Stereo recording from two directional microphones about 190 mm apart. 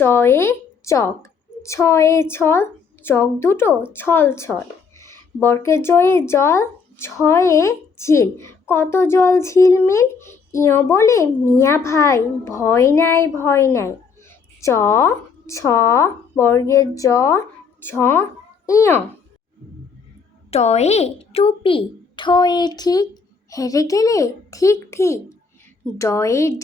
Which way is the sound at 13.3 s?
15° left (ahead or behind).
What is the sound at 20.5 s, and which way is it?
A child's voice, 35° left (ahead or behind).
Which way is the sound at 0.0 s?
10° left (ahead or behind).